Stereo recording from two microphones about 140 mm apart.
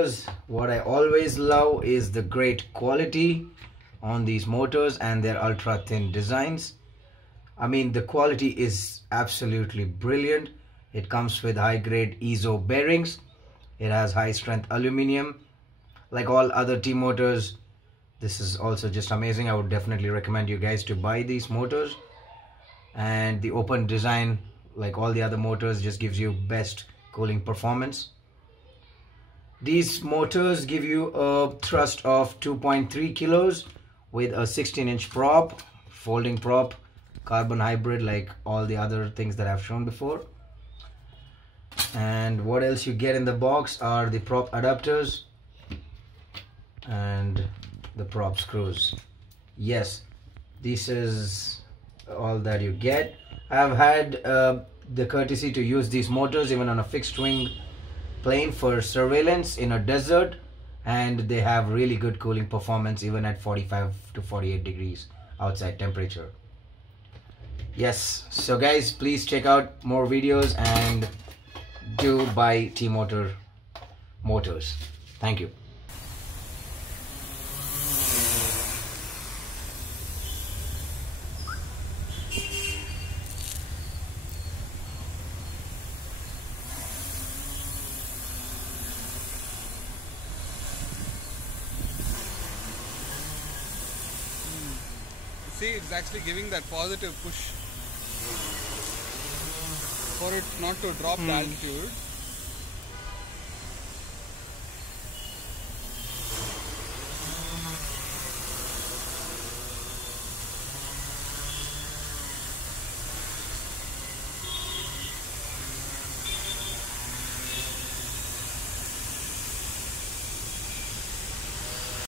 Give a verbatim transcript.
What I always love is the great quality on these motors and their ultra thin designs. I mean, the quality is absolutely brilliant. It comes with high grade E Z O bearings. It has high strength aluminum. Like all other T motors, this is also just amazing. I would definitely recommend you guys to buy these motors. And the open design, like all the other motors, just gives you best cooling performance. These motors give you a thrust of two point three kilos with a sixteen inch prop, folding prop, carbon hybrid like all the other things that I've shown before. And what else you get in the box are the prop adapters and the prop screws. Yes, this is all that you get. I've had uh, the courtesy to use these motors even on a fixed wing plane for surveillance in a desert, and they have really good cooling performance even at forty-five to forty-eight degrees outside temperature. Yes, so guys, please check out more videos and do buy T Motor motors. Thank you. See, it's actually giving that positive push for it not to drop mm. the altitude.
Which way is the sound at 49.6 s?
15° left (ahead or behind).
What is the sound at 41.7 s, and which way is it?
Speech, 20° left (ahead or behind).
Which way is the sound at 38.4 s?
20° left (ahead or behind).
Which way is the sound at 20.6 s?
15° left (ahead or behind).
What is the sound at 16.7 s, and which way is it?
Speech, 10° left (ahead or behind).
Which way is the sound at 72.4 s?
15° left (ahead or behind).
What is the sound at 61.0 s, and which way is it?
Speech, 15° left (ahead or behind).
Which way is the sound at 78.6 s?
Centre (ahead or behind).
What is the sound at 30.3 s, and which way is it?
Speech, 20° left (ahead or behind).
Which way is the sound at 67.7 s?
10° left (ahead or behind).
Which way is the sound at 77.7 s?
5° right (ahead or behind).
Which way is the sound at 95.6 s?
20° right (ahead or behind).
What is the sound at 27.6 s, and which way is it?
Speech, 10° left (ahead or behind).